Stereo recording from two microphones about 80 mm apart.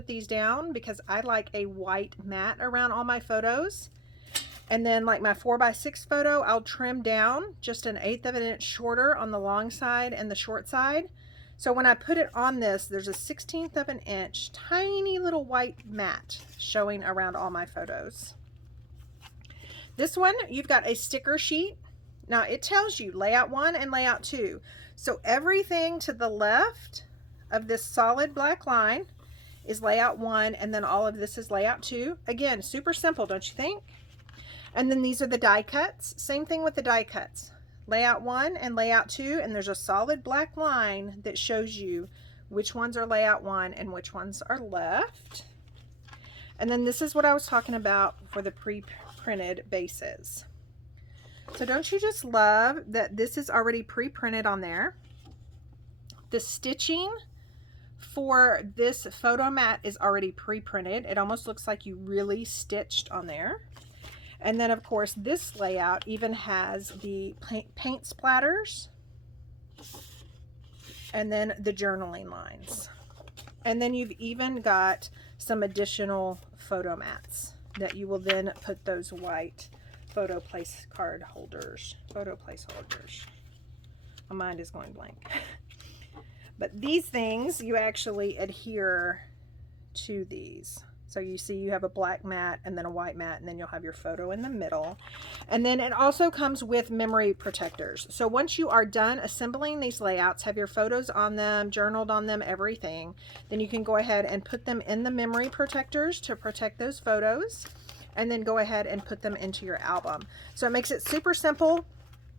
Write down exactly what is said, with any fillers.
these down because I like a white mat around all my photos. And then like my four by six photo, I'll trim down just an eighth of an inch shorter on the long side and the short side. So when I put it on this, there's a sixteenth of an inch, tiny little white mat showing around all my photos. This one, you've got a sticker sheet. Now it tells you layout one and layout two. So everything to the left of this solid black line is layout one, and then all of this is layout two. Again, super simple, don't you think? And then these are the die cuts. Same thing with the die cuts. Layout one and layout two, and there's a solid black line that shows you which ones are layout one and which ones are left. And then this is what I was talking about for the pre-printed bases. So don't you just love that this is already pre-printed on there? The stitching for this photo mat is already pre-printed. It almost looks like you really stitched on there. And then of course this layout even has the paint, paint splatters and then the journaling lines. And then you've even got some additional photo mats that you will then put those white photo place card holders, photo place holders. My mind is going blank. But these things, you actually adhere to these. So you see you have a black mat and then a white mat, and then you'll have your photo in the middle. And then it also comes with memory protectors. So once you are done assembling these layouts, have your photos on them, journaled on them, everything, then you can go ahead and put them in the memory protectors to protect those photos, and then go ahead and put them into your album. So it makes it super simple.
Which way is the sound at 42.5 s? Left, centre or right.
Right.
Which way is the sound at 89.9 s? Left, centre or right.
Right.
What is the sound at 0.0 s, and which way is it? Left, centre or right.
A woman's voice, right.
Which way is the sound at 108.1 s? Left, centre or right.
Right.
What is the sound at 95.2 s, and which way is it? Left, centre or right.
Speech, right.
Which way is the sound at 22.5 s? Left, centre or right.
Right.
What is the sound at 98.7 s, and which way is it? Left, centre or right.
A woman's voice, right.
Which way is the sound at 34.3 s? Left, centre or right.
Right.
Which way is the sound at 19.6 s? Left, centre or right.
Right.